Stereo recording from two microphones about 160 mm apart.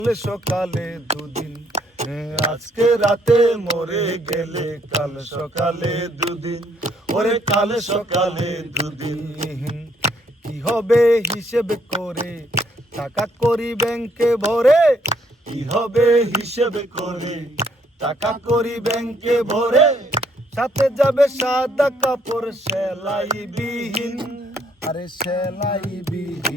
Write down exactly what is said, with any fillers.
সকালে দুদিন আজকে রাতে মরে গেলে কাল সকালে দুদিন ওরে কাল সকালে দুদিন কি হবে হিসেব করে টাকা করি ব্যাংকে ভরে কি হবে হিসেব করে টাকা করি ব্যাংকে ভরে সাথে যাবে সাদা কাপড় সেলাই বিহীন আরে সেলাই বিহীন।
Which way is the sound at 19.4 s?
45° right (ahead or behind).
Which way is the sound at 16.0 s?
40° right (ahead or behind).